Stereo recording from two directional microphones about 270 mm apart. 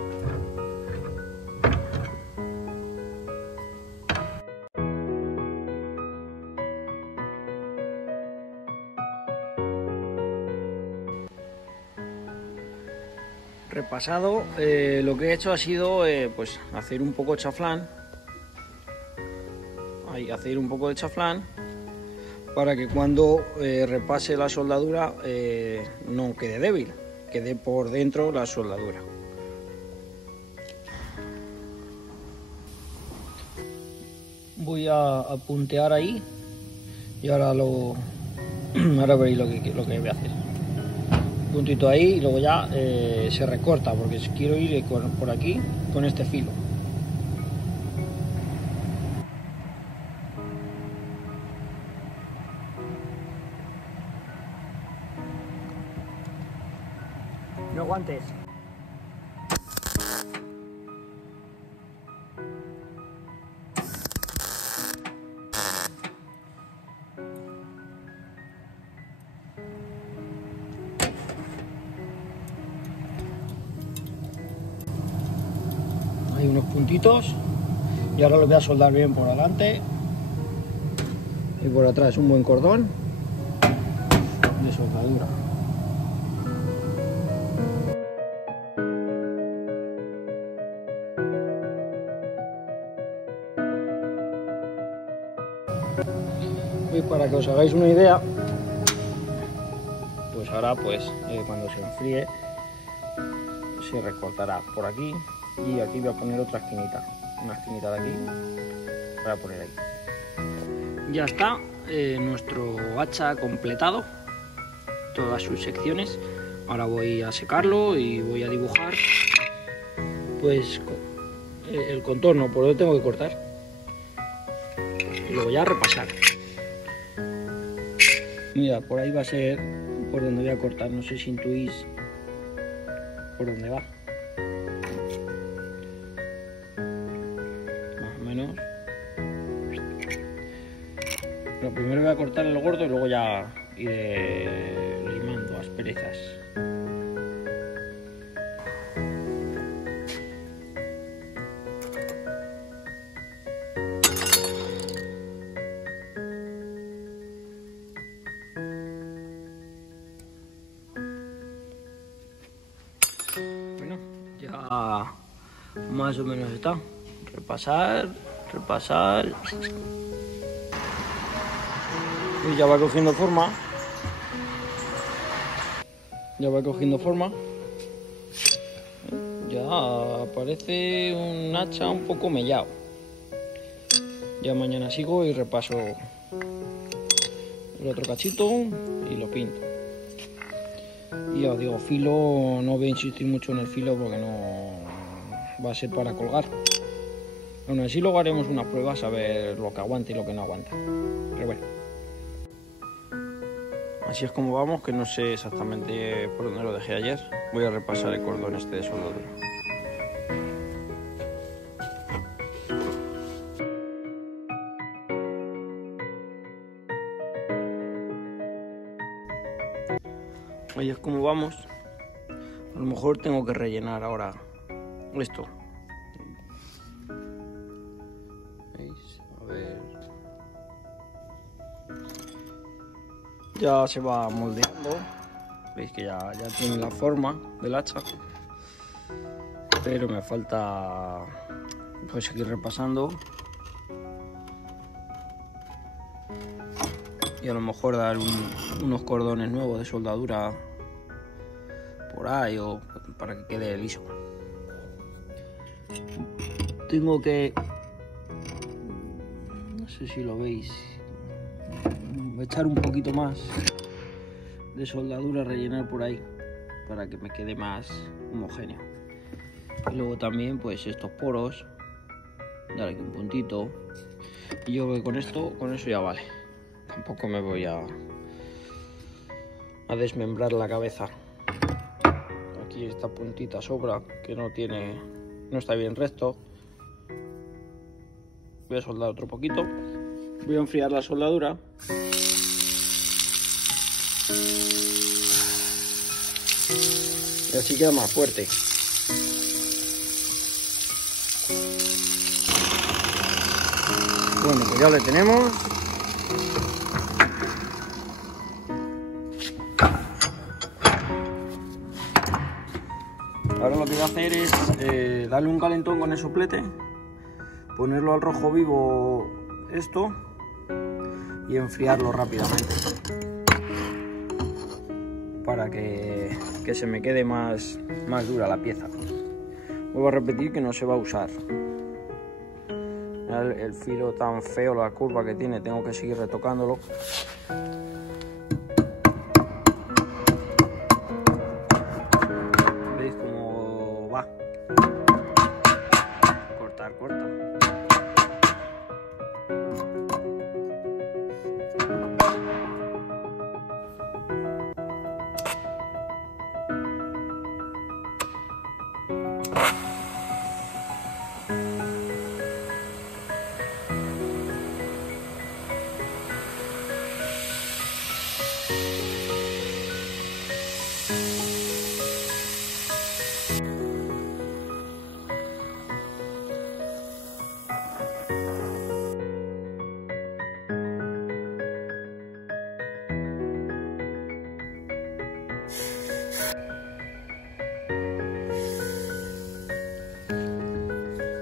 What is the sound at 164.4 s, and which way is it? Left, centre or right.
Speech, centre.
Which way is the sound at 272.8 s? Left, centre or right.
Centre.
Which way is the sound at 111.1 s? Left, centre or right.
Centre.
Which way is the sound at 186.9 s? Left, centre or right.
Centre.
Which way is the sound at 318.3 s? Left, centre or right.
Centre.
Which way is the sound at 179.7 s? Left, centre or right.
Centre.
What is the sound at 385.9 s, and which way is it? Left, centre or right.
Music, centre.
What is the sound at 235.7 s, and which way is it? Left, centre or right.
Speech, centre.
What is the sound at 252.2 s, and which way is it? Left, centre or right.
Speech, centre.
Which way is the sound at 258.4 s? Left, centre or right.
Centre.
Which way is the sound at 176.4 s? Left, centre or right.
Centre.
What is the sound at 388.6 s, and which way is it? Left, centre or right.
Music, centre.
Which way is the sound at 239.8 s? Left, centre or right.
Centre.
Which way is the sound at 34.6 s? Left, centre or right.
Centre.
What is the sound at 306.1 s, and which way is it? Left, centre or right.
Music, right.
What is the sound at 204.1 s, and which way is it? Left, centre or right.
Speech, centre.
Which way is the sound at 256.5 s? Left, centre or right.
Centre.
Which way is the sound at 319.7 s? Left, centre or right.
Centre.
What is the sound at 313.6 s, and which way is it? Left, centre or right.
Speech, centre.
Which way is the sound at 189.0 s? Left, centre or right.
Left.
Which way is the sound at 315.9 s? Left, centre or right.
Centre.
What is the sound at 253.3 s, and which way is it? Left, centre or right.
Speech, centre.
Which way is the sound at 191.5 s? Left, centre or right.
Left.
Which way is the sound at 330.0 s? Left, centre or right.
Centre.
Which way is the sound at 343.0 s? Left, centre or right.
Right.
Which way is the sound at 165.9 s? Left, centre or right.
Centre.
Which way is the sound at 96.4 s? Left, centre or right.
Centre.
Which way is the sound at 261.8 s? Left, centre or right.
Centre.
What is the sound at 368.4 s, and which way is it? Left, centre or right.
Music, centre.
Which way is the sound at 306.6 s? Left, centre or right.
Centre.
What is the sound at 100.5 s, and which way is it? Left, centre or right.
Speech, centre.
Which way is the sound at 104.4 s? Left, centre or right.
Centre.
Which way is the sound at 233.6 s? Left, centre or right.
Centre.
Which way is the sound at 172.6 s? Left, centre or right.
Centre.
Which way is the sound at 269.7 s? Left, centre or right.
Centre.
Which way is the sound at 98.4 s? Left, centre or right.
Centre.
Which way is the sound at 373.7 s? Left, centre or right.
Left.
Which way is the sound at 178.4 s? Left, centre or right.
Centre.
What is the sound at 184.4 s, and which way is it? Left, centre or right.
Speech, centre.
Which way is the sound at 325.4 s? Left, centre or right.
Centre.